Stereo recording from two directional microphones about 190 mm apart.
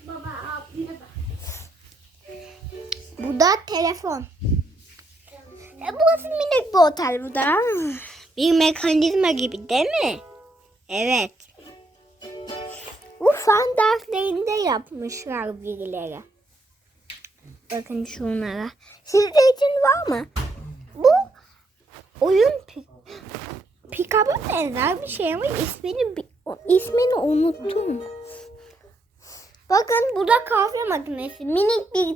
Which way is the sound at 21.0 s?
Centre (ahead or behind).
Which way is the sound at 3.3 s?
20° right (ahead or behind).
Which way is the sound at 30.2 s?
5° right (ahead or behind).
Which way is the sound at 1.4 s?
15° left (ahead or behind).